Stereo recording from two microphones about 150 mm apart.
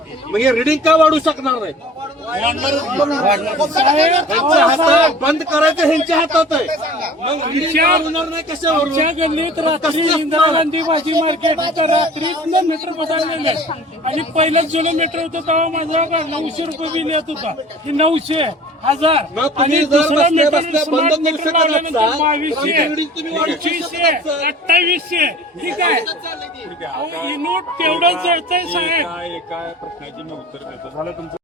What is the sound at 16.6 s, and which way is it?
A man's voice, 40° right (ahead or behind).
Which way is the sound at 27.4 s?
90° right.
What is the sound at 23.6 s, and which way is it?
A man's voice, 80° right.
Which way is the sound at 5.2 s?
10° right (ahead or behind).